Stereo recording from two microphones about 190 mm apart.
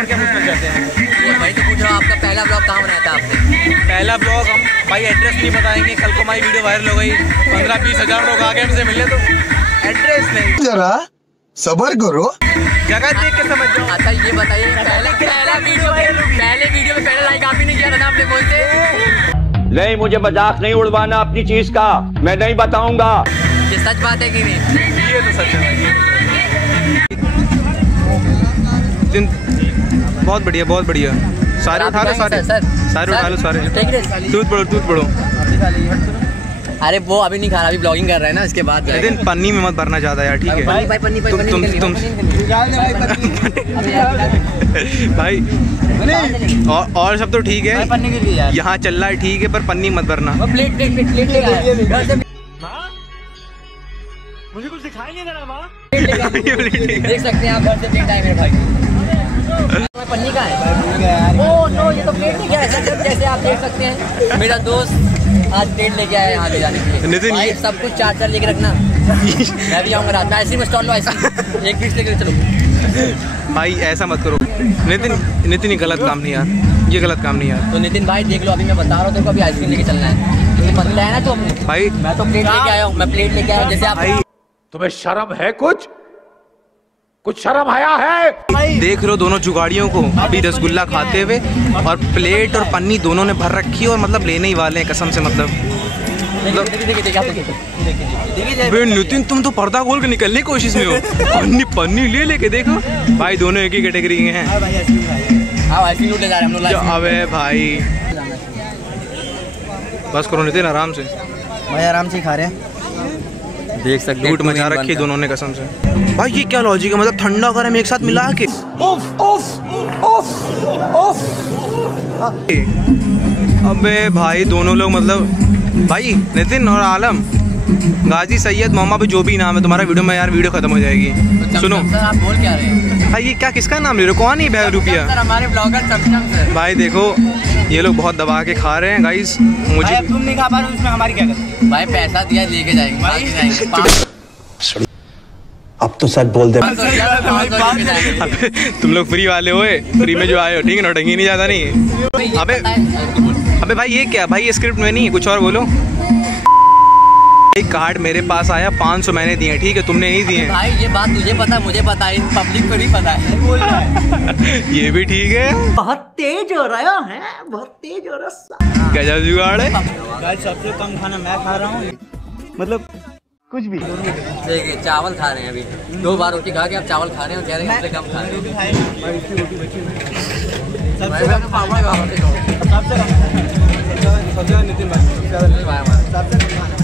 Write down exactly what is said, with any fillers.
क्या पूछना चाहते हैं भाई? तो पूछ रहा हूँ आपका पहला ब्लॉग कहाँ बनाया था आपने? पहला ब्लॉग हम भाई एड्रेस नहीं बताएंगे, कल को हमारी वीडियो वायरल हो गई, पंद्रह बीस हजार लोग आगे हमसे मिले तो एड्रेस नहीं, जरा सबर करो, जगह देख के समझ जाओ। अच्छा ये बताइए पहले पहला वीडियो पहले वीडियो में पहला लाइक आप ही नहीं किया था ना आपने? बोलते नहीं, मुझे मजाक नहीं उड़वाना अपनी चीज का, मैं नहीं बताऊंगा। ये सच बात है कि नहीं? ये तो सच है। दिन बहुत बढ़िया बहुत बढ़िया, सारे उठा लो, सारे सारे उठा लो, सारे दूध पड़ो दूध पड़ो। अरे वो अभी नहीं खा रहा, अभी ब्लॉगिंग कर रहा है ना, इसके बाद दिन पन्नी में मत भरना ज्यादा यार, ठीक है भाई? भाई पन्नी तुम तुम तुम भाई और और सब तो ठीक है, यहाँ चल रहा है ठीक है, पर पन्नी मत भरना। प्लेट प्लेट प्लेट प्लेट मुझे कुछ दिखाई नहीं दे रहा माँ, देख सकते हैं आप, घर से प्लेट आए मेरे भाई। पन्नी का है? ओ नो, ये तो प्लेट लेके आया है, जैसे आप देख सकते हैं मेरा दोस्त आज प्लेट लेके आया यहाँ ले जाने के लिए। भाई सब कुछ चार चार लेके रखना, मैं भी आऊँगा रात में, ऐसे में स्टॉल लो, ऐसे एक पीस लेके चलो। भाई ऐसा मत करो नितिन, नितिन ये गलत काम नहीं यार, ये गलत काम नहीं यार। तो नितिन भाई देख लो, अभी मैं बता रहा हूँ, तो अभी आइसक्रीम लेके चलना है, पतला है ना तो हमने भाई, मैं तो प्लेट लेके आया हूँ, मैं प्लेट लेके आया हूँ। जैसे आप, तुम्हें शर्म है? कुछ कुछ शर्म आया है? देख लो दोनों जुगाड़ियों को अभी रसगुल्ला खाते हुए, और प्लेट और पन्नी दोनों ने भर रखी है, और मतलब लेने ही वाले हैं कसम से। मतलब नितिन तुम तो पर्दा खोल के निकलने की कोशिश में हो, पन्नी पन्नी ले लेके देखो भाई, दोनों एक ही कैटेगरी के हैं। अबे भाई बस करो नितिन, आराम से भाई, आराम से खा रहे हैं, देख सकते हैं लूट मचा रखी दोनों ने कसम से। भाई ये क्या लॉजिक है, मतलब ठंडा गरम एक साथ मिला के? उफ उफ उफ उफ। अबे भाई दोनों लोग मतलब भाई नितिन और आलम, गाजी सैयद मोहम्मद पे जो भी नाम है तुम्हारा, वीडियो में यार वीडियो खत्म हो जाएगी। तो सुनो आप बोल क्या रहे हैं भाई? ये क्या किसका नाम ले रहे हो? कौन है बहर रुपया? हमारे ब्लॉगर सर। भाई देखो ये लोग बहुत दबा के खा रहे हैं गाइस, मुझे अब तुम नहीं खा पा रहे, उसमें हमारी क्या गलती? भाई पैसा दिया लेके जाएंगे भाई, अब तो सच बोल दे। तुम लोग फ्री वाले हो, फ्री में जो आए हो, ठीक है, नौटंकी नहीं जाता नहीं। अबे अबे भाई ये क्या भाई, ये स्क्रिप्ट में नहीं है, कुछ और बोलो। एक कार्ड मेरे पास आया, पाँच सौ मैंने दिए, ठीक है, तुमने नहीं दिए भाई। ये बात तुझे पता है, मुझे पता है, पब्लिक को नहीं पता है, बोल रहा है। ये भी ठीक है, बहुत तेज हो रहा है, बहुत तेज हो रहा है। क्या जुगाड़ है? सबसे कम खाना मैं खा रहा हूँ, मतलब कुछ भी। देखिए चावल खा रहे हैं अभी, दो बार रोटी खा के अब चावल खा रहे हैं, कह रहे हैं सबसे कम खा रहे हैं।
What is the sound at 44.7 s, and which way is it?
Speech, centre (ahead or behind).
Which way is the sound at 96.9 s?
15° right (ahead or behind).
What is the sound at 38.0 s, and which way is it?
Speech, 50° right (ahead or behind).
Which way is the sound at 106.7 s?
5° left (ahead or behind).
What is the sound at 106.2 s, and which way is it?
A man's voice, 45° right (ahead or behind).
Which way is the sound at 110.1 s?
5° left (ahead or behind).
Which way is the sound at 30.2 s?
Centre (ahead or behind).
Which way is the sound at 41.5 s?
Centre (ahead or behind).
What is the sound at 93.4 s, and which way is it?
Speech, centre (ahead or behind).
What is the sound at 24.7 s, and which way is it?
Speech, 70° left (ahead or behind).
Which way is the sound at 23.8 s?
25° left (ahead or behind).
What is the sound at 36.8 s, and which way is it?
Speech, 20° right (ahead or behind).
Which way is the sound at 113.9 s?
Centre (ahead or behind).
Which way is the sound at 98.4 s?
5° left (ahead or behind).